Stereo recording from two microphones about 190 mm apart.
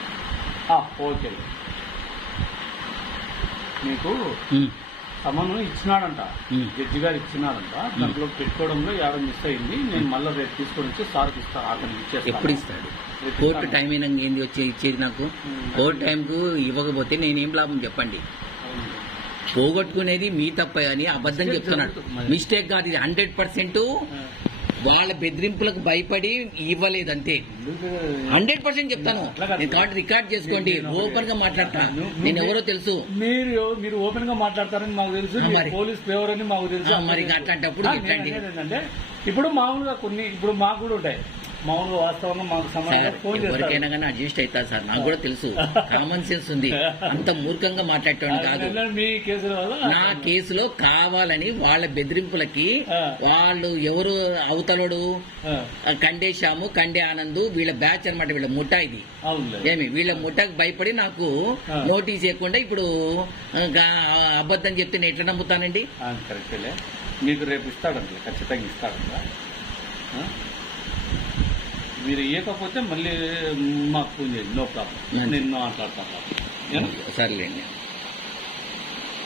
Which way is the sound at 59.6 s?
60° right (ahead or behind).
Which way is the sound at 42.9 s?
55° right (ahead or behind).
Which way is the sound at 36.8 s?
60° right (ahead or behind).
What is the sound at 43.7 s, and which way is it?
Speech, 70° right (ahead or behind).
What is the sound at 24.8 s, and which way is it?
A man's voice, 55° right (ahead or behind).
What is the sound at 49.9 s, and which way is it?
A man's voice, 70° right (ahead or behind).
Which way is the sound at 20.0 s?
90° right.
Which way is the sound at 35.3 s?
60° right (ahead or behind).